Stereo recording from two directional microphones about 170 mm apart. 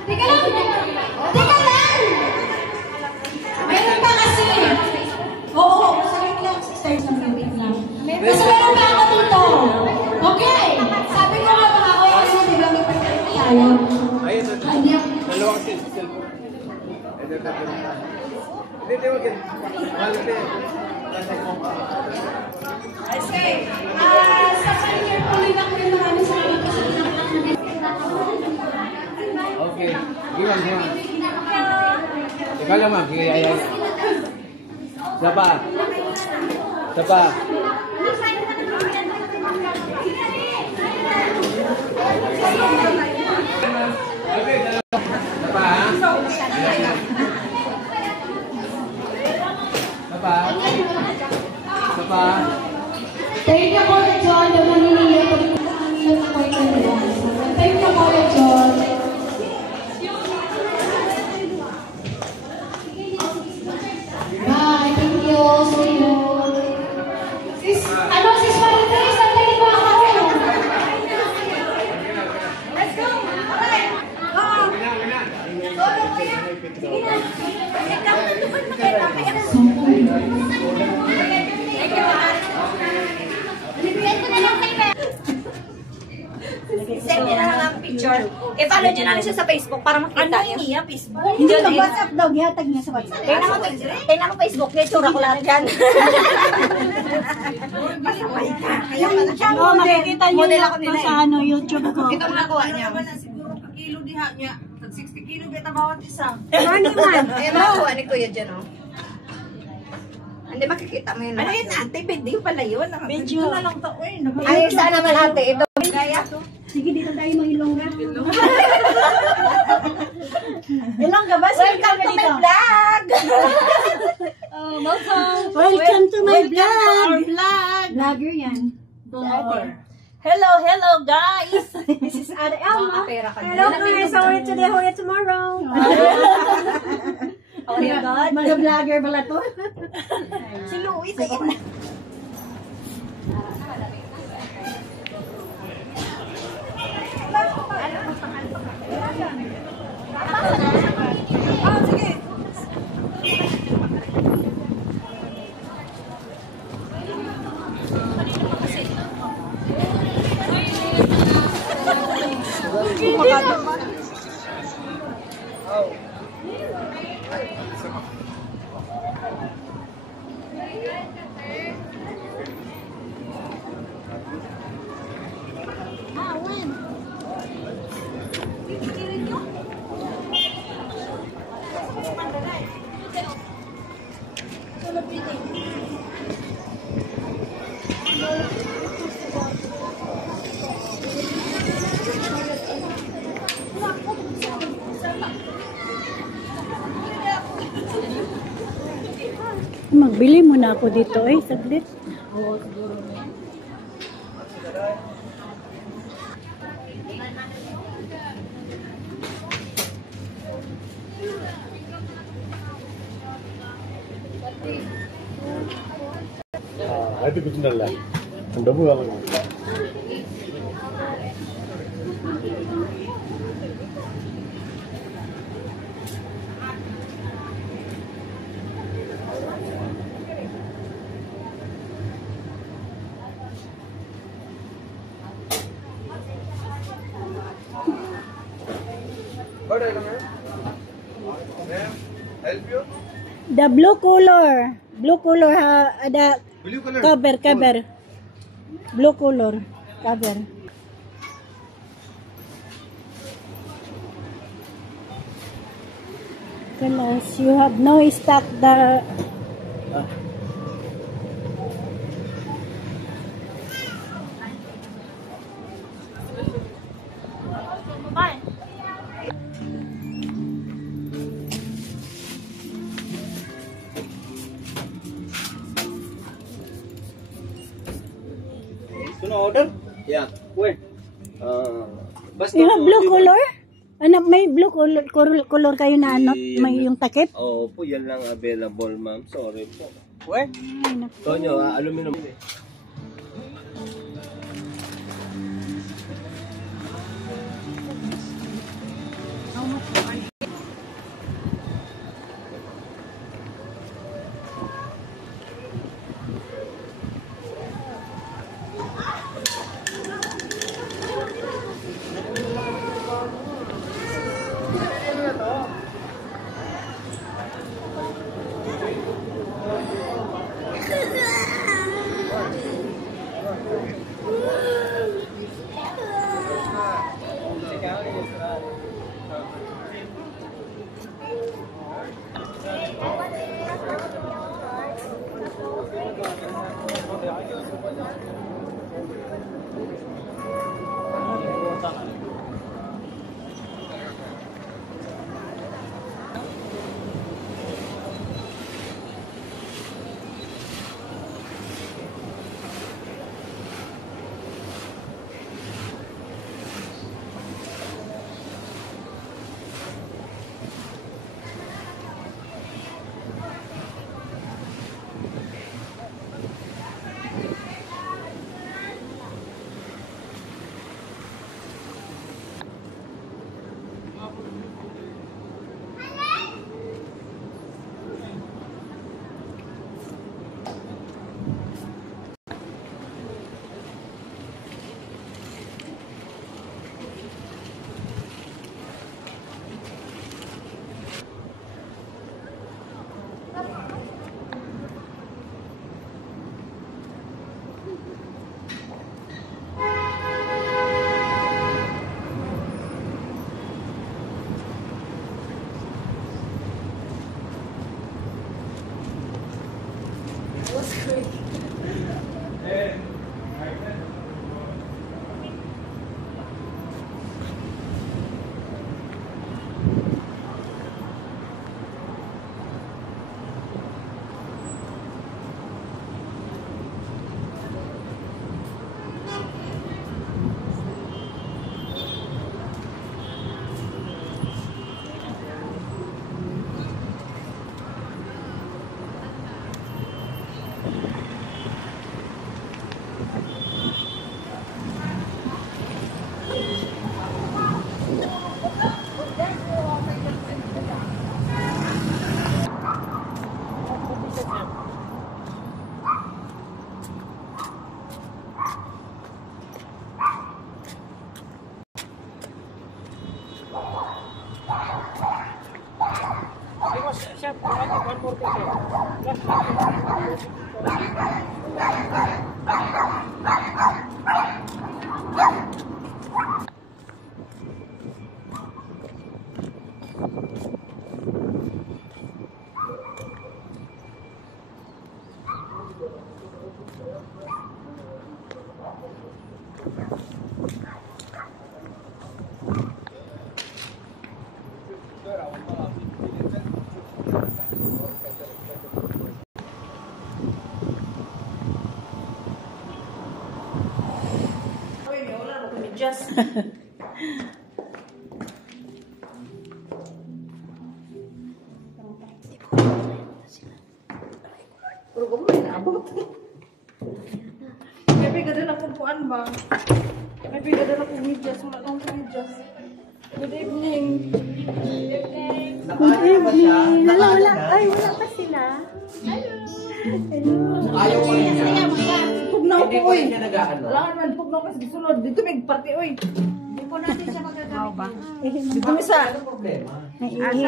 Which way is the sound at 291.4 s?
35° left (ahead or behind).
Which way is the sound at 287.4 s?
65° left (ahead or behind).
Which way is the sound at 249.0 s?
35° left (ahead or behind).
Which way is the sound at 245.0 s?
50° left (ahead or behind).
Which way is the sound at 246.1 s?
35° left (ahead or behind).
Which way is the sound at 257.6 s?
30° left (ahead or behind).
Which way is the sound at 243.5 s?
50° left (ahead or behind).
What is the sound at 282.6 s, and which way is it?
A woman's voice, 35° left (ahead or behind).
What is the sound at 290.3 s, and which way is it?
Cattle, 5° right (ahead or behind).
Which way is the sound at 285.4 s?
15° left (ahead or behind).